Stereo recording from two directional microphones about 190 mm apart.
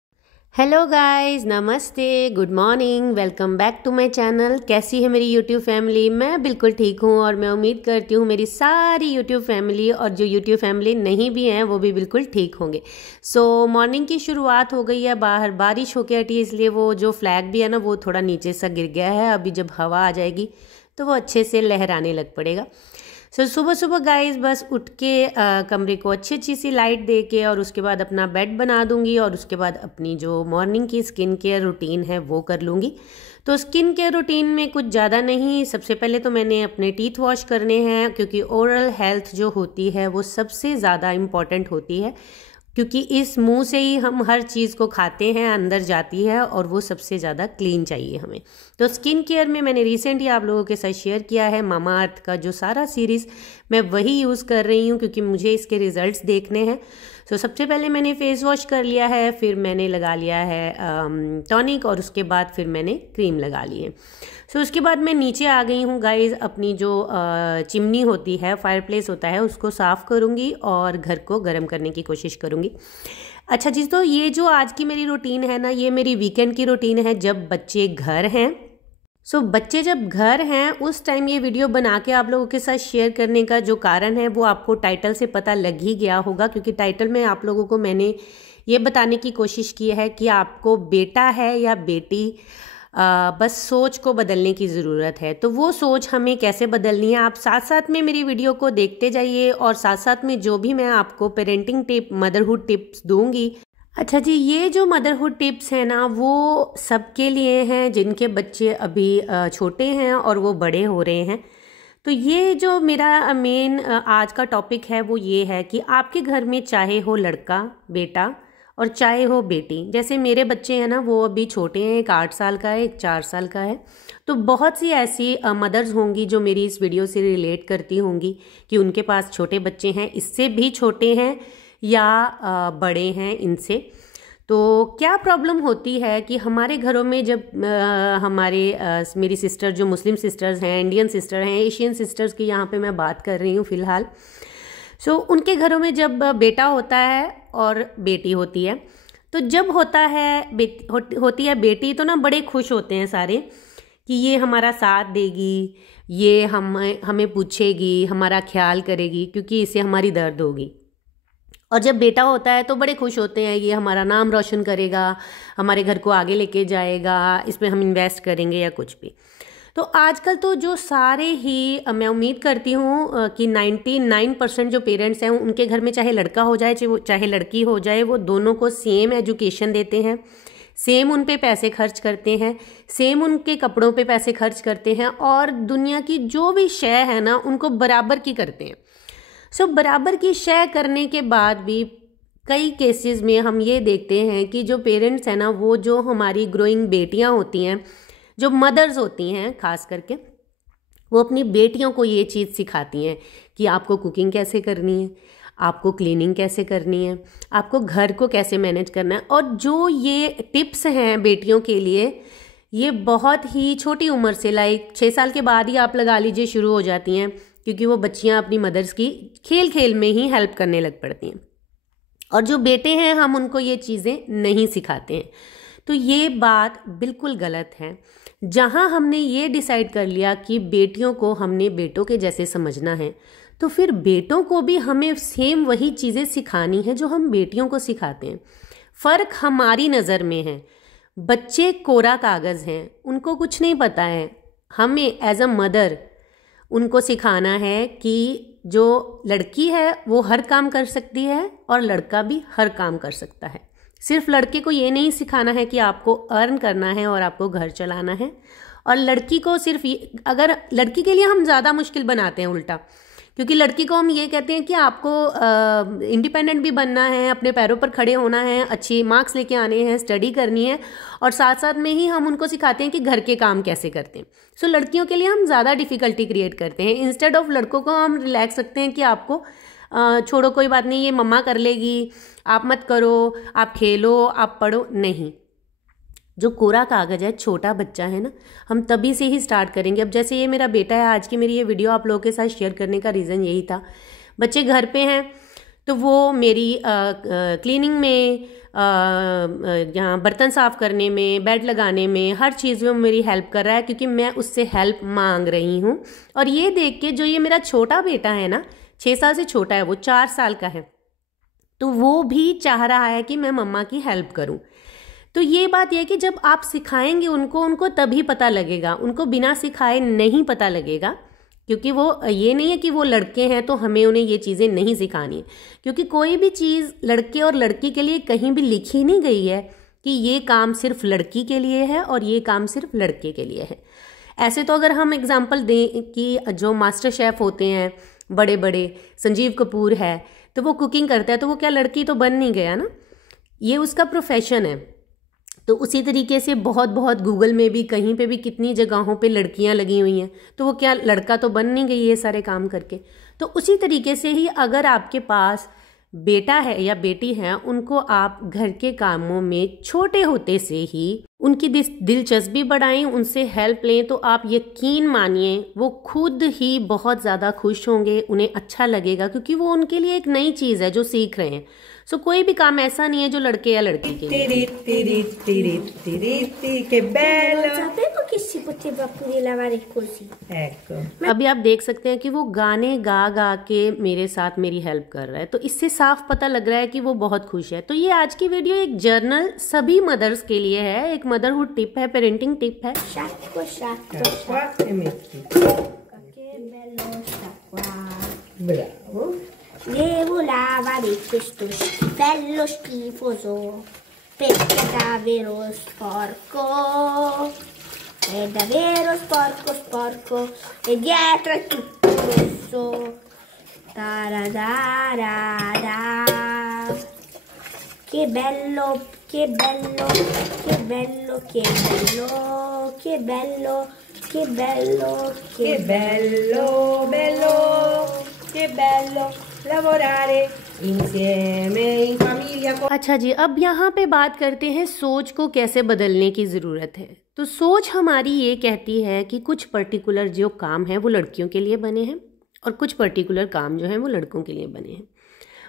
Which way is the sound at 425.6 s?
15° right (ahead or behind).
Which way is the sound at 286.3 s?
25° left (ahead or behind).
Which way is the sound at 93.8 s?
35° left (ahead or behind).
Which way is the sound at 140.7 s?
25° left (ahead or behind).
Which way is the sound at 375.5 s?
15° right (ahead or behind).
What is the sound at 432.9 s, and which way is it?
A woman's voice, 25° left (ahead or behind).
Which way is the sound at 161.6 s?
25° left (ahead or behind).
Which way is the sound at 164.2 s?
25° left (ahead or behind).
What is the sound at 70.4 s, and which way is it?
A woman's voice, 30° left (ahead or behind).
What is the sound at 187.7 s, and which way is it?
A woman's voice, 30° left (ahead or behind).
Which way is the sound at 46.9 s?
35° left (ahead or behind).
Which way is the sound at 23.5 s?
35° left (ahead or behind).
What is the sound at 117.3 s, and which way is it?
A woman's voice, 30° left (ahead or behind).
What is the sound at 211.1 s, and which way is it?
A woman's voice, 25° left (ahead or behind).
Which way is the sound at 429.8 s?
20° right (ahead or behind).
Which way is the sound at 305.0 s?
25° left (ahead or behind).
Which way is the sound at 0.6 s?
45° left (ahead or behind).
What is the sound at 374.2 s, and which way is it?
Music, 15° right (ahead or behind).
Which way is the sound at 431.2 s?
15° right (ahead or behind).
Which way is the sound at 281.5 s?
25° left (ahead or behind).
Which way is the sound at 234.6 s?
20° left (ahead or behind).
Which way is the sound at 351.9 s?
25° left (ahead or behind).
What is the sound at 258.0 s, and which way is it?
A woman's voice, 25° left (ahead or behind).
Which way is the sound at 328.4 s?
25° left (ahead or behind).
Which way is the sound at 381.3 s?
25° left (ahead or behind).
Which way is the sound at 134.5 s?
25° left (ahead or behind).